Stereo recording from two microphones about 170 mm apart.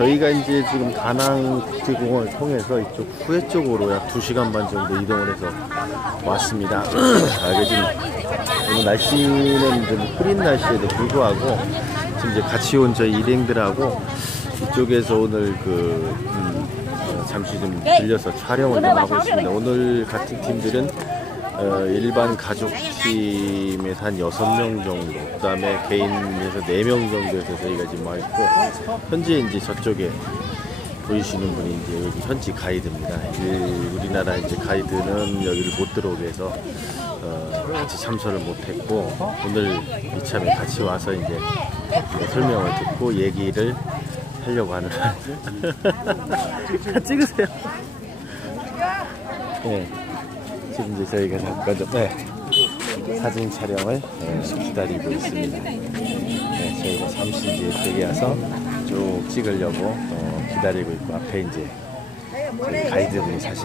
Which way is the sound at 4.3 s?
5° left (ahead or behind).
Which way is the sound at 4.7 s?
20° left (ahead or behind).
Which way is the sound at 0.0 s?
5° right (ahead or behind).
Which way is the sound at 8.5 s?
10° right (ahead or behind).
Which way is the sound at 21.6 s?
Centre (ahead or behind).